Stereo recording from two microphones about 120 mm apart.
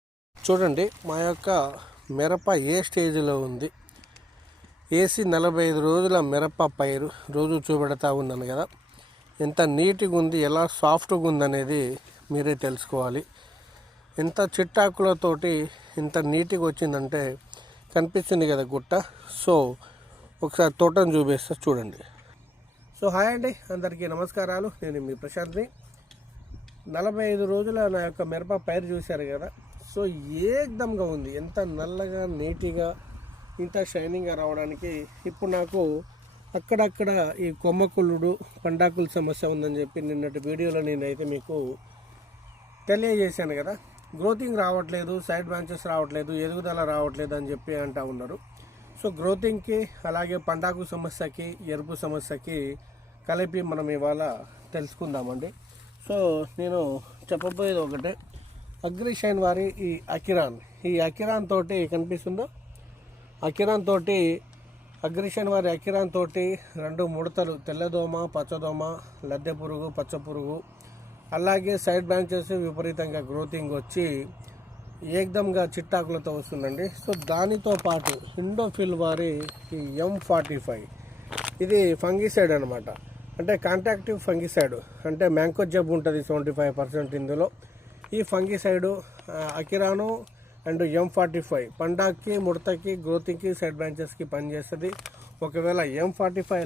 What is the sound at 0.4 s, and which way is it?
Speech, 50° right (ahead or behind).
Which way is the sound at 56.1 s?
20° right (ahead or behind).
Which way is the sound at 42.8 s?
20° right (ahead or behind).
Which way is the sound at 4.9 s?
40° right (ahead or behind).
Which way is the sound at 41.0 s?
90° right.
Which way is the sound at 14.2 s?
35° right (ahead or behind).